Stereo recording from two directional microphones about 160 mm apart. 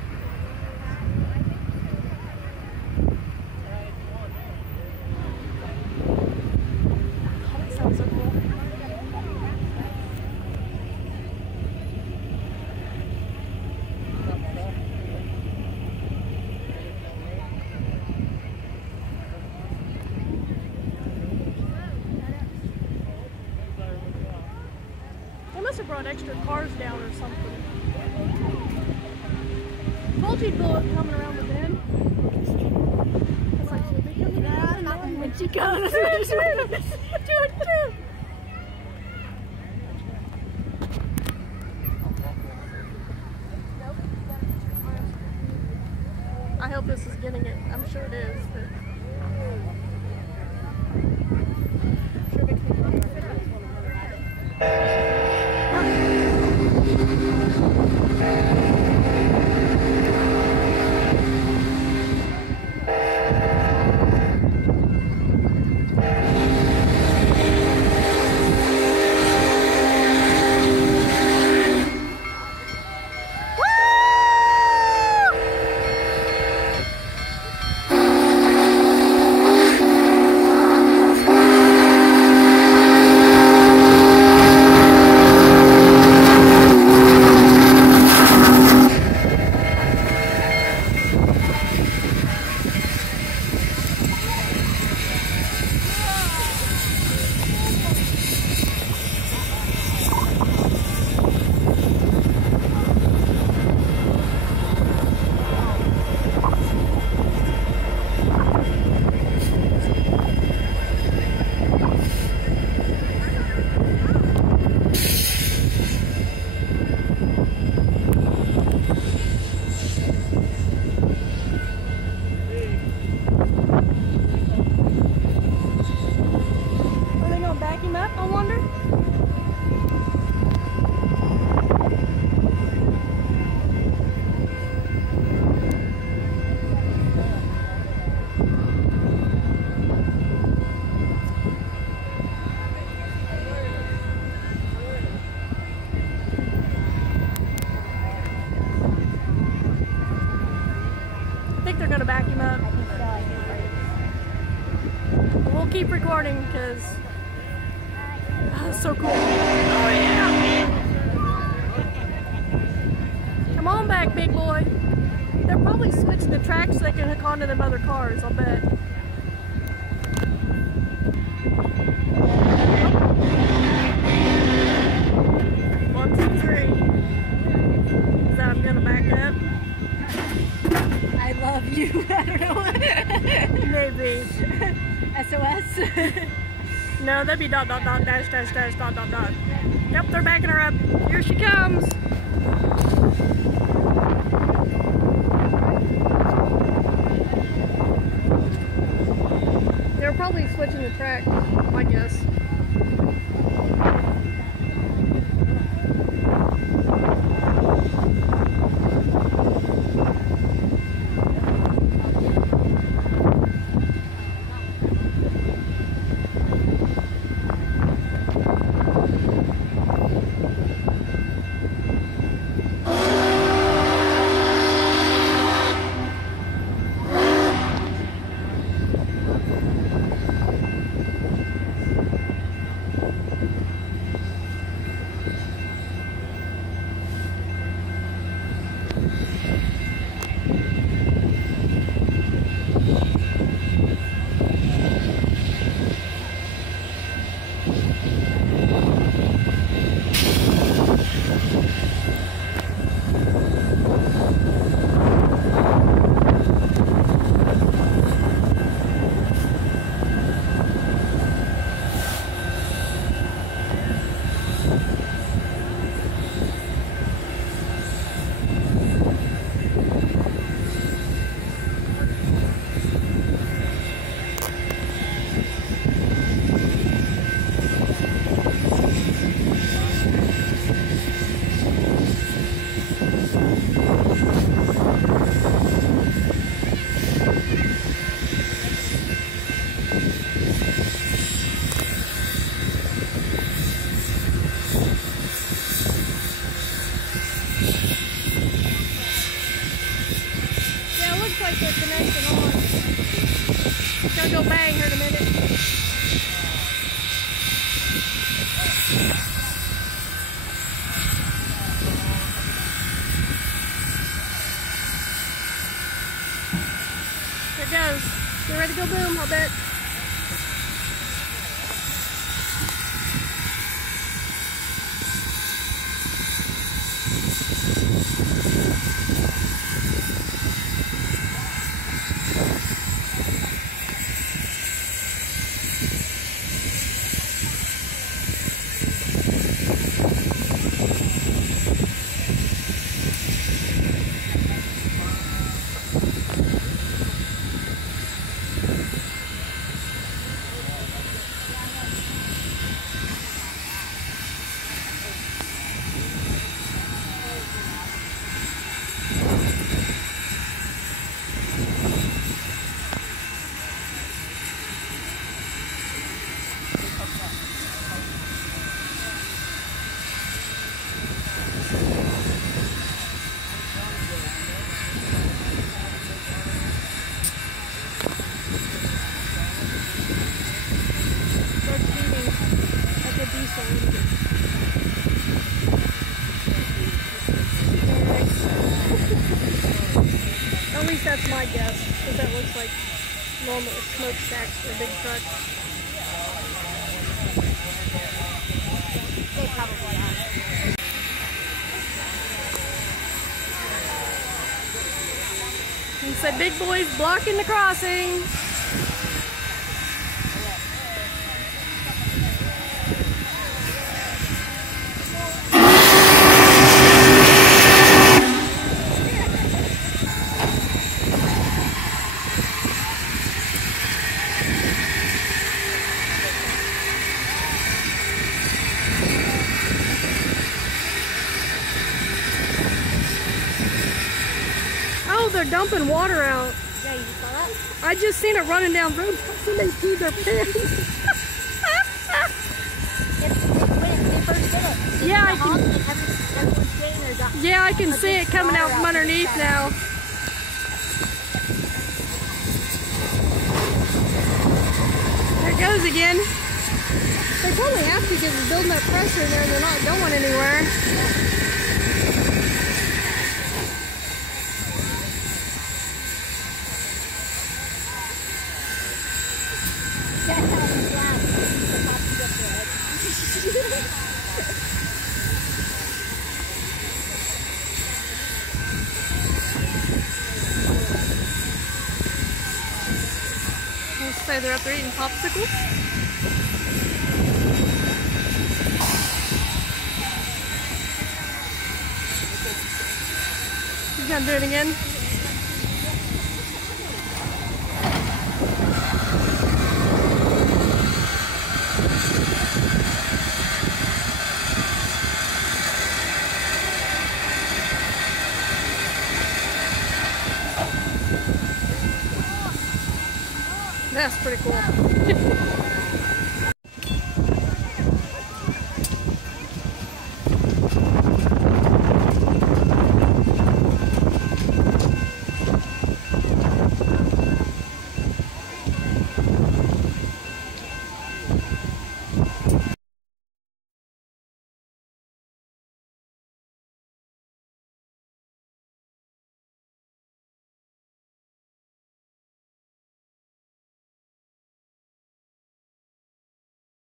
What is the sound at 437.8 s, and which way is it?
Speech, 5° right (ahead or behind).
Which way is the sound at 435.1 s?
Centre (ahead or behind).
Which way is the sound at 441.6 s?
Centre (ahead or behind).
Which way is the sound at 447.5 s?
5° right (ahead or behind).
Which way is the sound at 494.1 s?
Centre (ahead or behind).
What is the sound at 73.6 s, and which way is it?
Crowd, centre (ahead or behind).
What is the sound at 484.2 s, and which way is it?
Speech, centre (ahead or behind).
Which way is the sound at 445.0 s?
10° right (ahead or behind).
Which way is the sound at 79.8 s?
Centre (ahead or behind).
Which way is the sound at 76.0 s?
50° right (ahead or behind).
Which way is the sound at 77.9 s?
Centre (ahead or behind).